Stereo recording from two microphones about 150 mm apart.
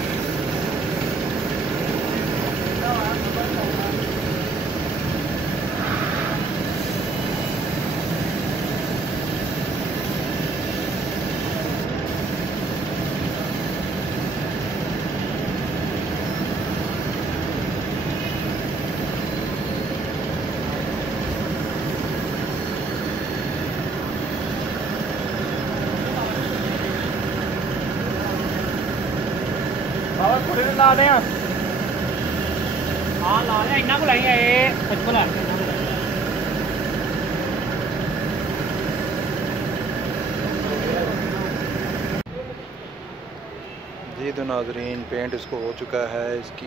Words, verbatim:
थोड़े ला रहे हैं हाँ ला रहे हैं इन्ना को लाएंगे बिल्कुल है जी। तो नाजरीन पेंट इसको हो चुका है, इसकी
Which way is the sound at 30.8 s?
40° left (ahead or behind).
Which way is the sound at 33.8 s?
10° right (ahead or behind).